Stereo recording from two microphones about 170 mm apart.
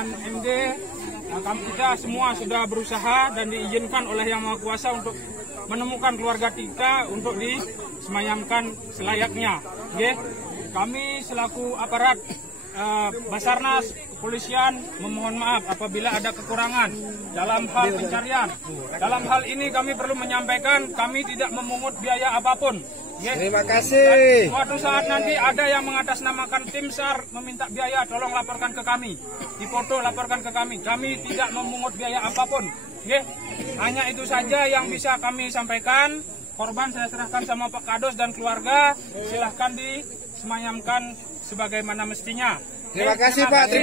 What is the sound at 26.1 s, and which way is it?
Speech, 20° right (ahead or behind).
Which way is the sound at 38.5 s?
Centre (ahead or behind).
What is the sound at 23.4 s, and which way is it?
Speech, 75° left (ahead or behind).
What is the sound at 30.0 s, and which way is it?
Speech, 10° right (ahead or behind).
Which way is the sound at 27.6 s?
5° right (ahead or behind).